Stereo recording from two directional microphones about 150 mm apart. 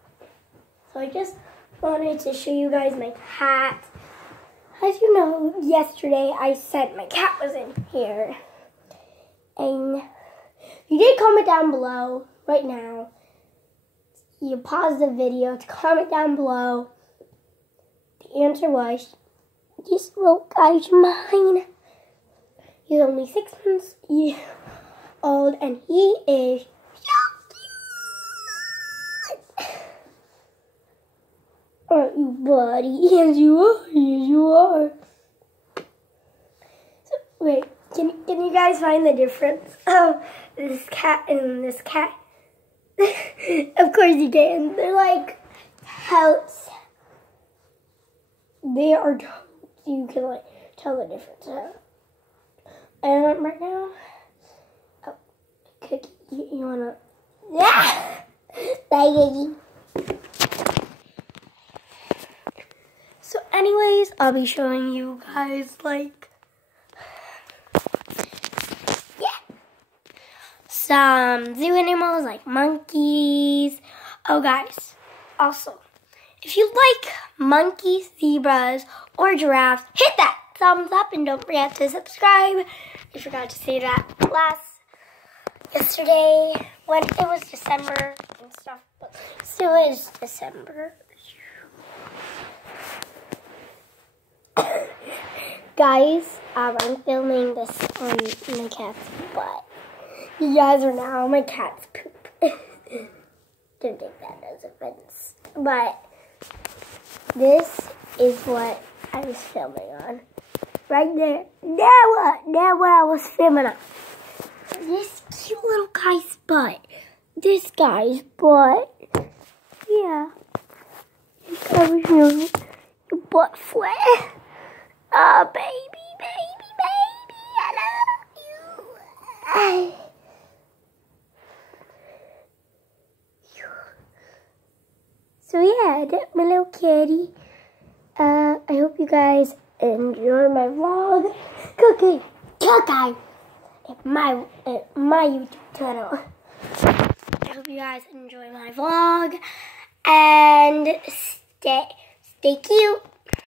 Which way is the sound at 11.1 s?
5° right (ahead or behind).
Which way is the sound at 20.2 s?
15° left (ahead or behind).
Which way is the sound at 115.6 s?
60° right (ahead or behind).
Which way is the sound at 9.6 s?
10° right (ahead or behind).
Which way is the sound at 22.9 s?
10° right (ahead or behind).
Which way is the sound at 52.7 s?
5° right (ahead or behind).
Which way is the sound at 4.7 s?
5° right (ahead or behind).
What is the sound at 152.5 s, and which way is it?
A child's voice, 5° right (ahead or behind).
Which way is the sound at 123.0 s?
5° left (ahead or behind).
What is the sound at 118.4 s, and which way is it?
Speech, 25° right (ahead or behind).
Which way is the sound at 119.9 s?
5° left (ahead or behind).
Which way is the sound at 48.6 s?
5° right (ahead or behind).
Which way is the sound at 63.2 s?
25° left (ahead or behind).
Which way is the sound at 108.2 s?
Centre (ahead or behind).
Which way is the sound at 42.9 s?
5° right (ahead or behind).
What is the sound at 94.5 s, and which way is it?
Cough, 10° left (ahead or behind).